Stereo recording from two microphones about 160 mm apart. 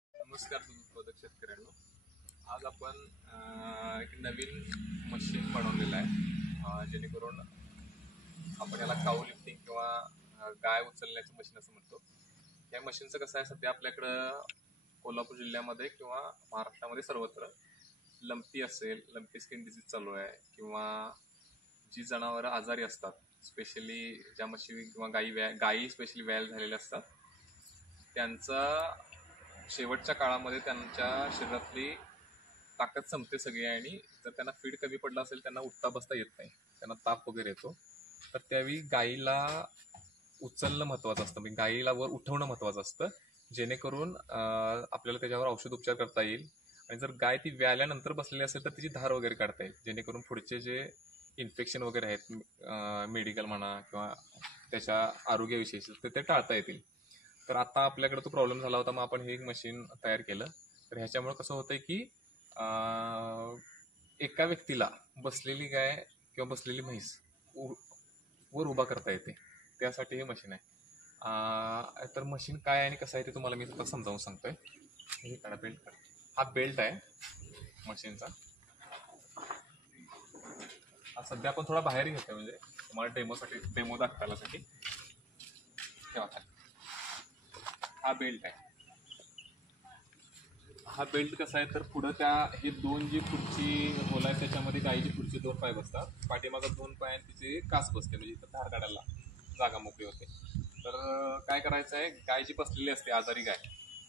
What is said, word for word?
नमस्कार दूध उत्पादक शेतकऱ्यांनो, आज आपण एक नवीन मशीन बनवलेलं आहे जेणेकरून आपण याला काऊ लिफ्टिंग किंवा गाय उचलण्याचं मशीन असं म्हणतो। या मशीनचं कसं आहे, सध्या आपल्याकडं कोल्हापूर जिल्ह्यामध्ये किंवा महाराष्ट्रामध्ये सर्वत्र लंपी असेल, लंपी स्किन डिसीज चालू आहे किंवा जी जनावरं आजारी असतात, स्पेशली ज्या म्हशी किंवा गाई व्या गाई स्पेशली व्याल झालेल्या असतात, त्यांचा शेवटच्या काळामध्ये त्यांच्या शरीरातली ताकद संपते सगळी आणि जर त्यांना फीड कमी पडला असेल, त्यांना उठता बसता येत नाही, त्यांना ताप वगैरे येतो, तर त्यावेळी गाईला उचलणं महत्त्वाचं असतं, म्हणजे गाईला वर उठवणं महत्त्वाचं असतं, जेणेकरून आपल्याला त्याच्यावर औषध उपचार करता येईल। आणि जर गाय ती व्याल्यानंतर बसलेली असेल तर तिची धार वगैरे काढता येईल, जेणेकरून पुढचे जे इन्फेक्शन वगैरे आहेत मेडिकल म्हणा किंवा त्याच्या आरोग्याविषयी तर ते टाळता येतील। तर आता आपल्याकडे तो प्रॉब्लेम झाला होता, मग आपण हे एक मशीन तयार केलं। तर ह्याच्यामुळे कसं होतंय की एका व्यक्तीला बसलेली गाय किंवा बसलेली म्हैस वर उभा करता येते, त्यासाठी हे मशीन आहे। तर मशीन काय आणि कसं आहे ते तुम्हाला मी आता समजावून सांगतोय। हे काढा बेल्ट, हा बेल्ट आहे मशीनचा। हा सध्या आपण थोडा बाहेर घेतोय, म्हणजे तुम्हाला डेमोसाठी डेमो दाखवायसाठी ठेवा। हा बेल्ट आहे। हा बेल्ट कसा आहे, तर पुढं त्या हे दोन जी पुढची होल आहे त्याच्यामध्ये गायीची पुढचे दोन पाय बसतात, पाठीमागं दोन पाय आणि तिचे कास बसते, म्हणजे इथं धार काढायला जागा मोकळी होते। तर काय करायचं आहे, गाय जी बसलेली असते आजारी गाय,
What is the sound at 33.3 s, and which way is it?
Speech, 10° right (ahead or behind).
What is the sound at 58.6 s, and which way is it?
A man's voice, 10° right (ahead or behind).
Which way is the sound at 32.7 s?
5° right (ahead or behind).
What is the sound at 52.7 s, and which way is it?
A man's voice, 10° right (ahead or behind).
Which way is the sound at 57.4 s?
60° right (ahead or behind).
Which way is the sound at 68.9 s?
55° right (ahead or behind).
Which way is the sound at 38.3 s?
50° right (ahead or behind).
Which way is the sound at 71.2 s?
15° right (ahead or behind).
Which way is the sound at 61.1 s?
10° right (ahead or behind).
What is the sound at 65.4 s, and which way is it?
Speech, 10° right (ahead or behind).